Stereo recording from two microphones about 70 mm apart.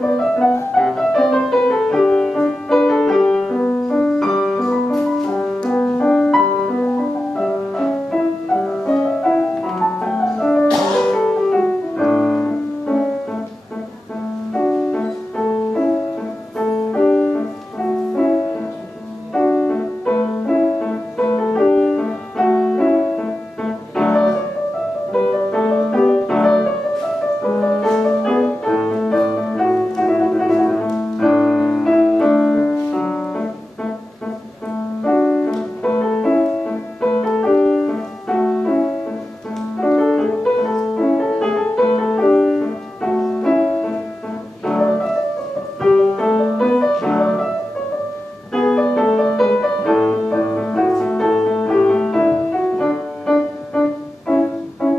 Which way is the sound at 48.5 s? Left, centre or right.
Centre.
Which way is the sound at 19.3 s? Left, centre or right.
Centre.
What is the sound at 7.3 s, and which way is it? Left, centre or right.
Music, centre.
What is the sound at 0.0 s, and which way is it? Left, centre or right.
Music, centre.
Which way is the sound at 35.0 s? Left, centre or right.
Centre.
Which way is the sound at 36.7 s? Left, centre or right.
Centre.